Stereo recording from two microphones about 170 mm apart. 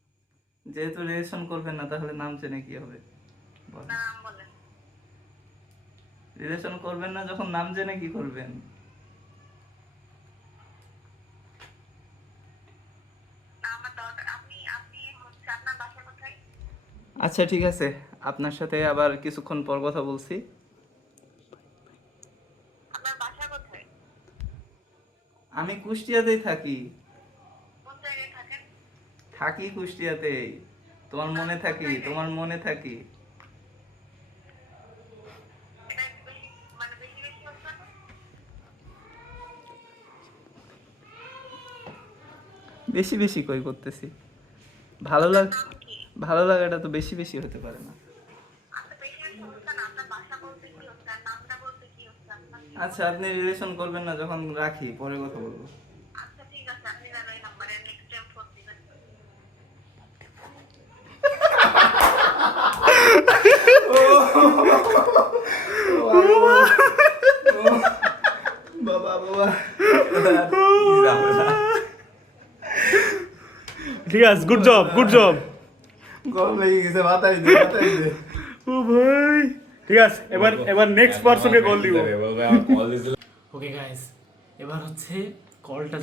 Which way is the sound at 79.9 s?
15° right (ahead or behind).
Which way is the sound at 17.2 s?
40° left (ahead or behind).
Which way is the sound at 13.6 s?
5° right (ahead or behind).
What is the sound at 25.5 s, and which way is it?
A man's voice, 20° right (ahead or behind).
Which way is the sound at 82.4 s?
35° right (ahead or behind).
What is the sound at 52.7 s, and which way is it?
A man's voice, 25° right (ahead or behind).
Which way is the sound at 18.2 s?
15° right (ahead or behind).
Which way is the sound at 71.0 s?
20° left (ahead or behind).